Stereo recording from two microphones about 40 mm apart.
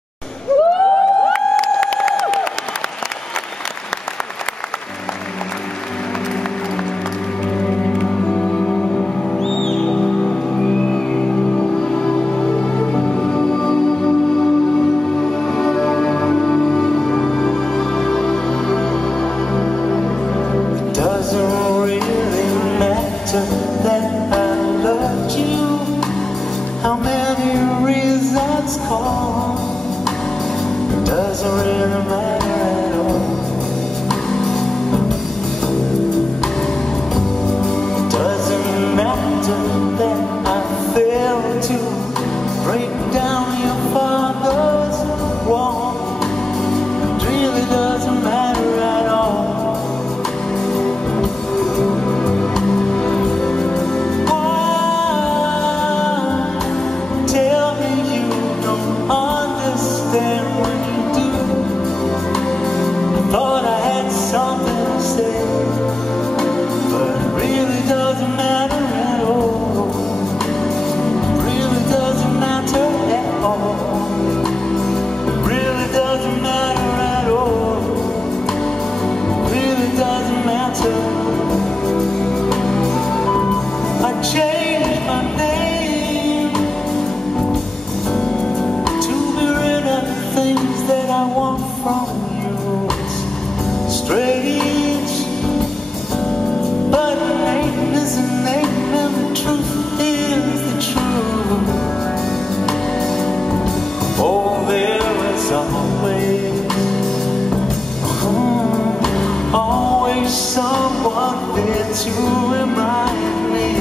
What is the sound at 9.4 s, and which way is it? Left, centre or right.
Music, centre.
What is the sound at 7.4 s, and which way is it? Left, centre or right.
Music, left.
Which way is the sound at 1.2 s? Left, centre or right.
Centre.